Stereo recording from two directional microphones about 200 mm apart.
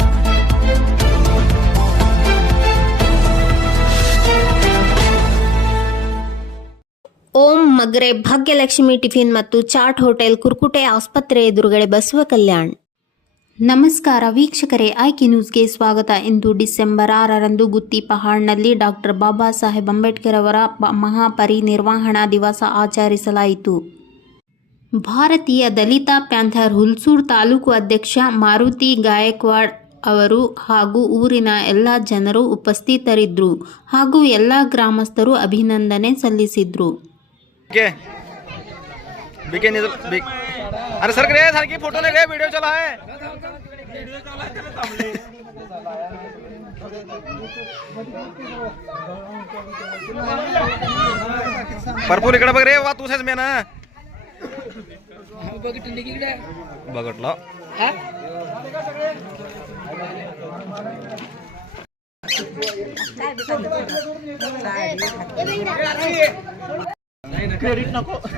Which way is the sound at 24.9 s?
45° left (ahead or behind).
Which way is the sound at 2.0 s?
Centre (ahead or behind).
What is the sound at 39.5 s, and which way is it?
A man's voice, centre (ahead or behind).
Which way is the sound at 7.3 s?
40° left (ahead or behind).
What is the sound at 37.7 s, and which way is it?
A man's voice, centre (ahead or behind).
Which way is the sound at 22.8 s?
45° left (ahead or behind).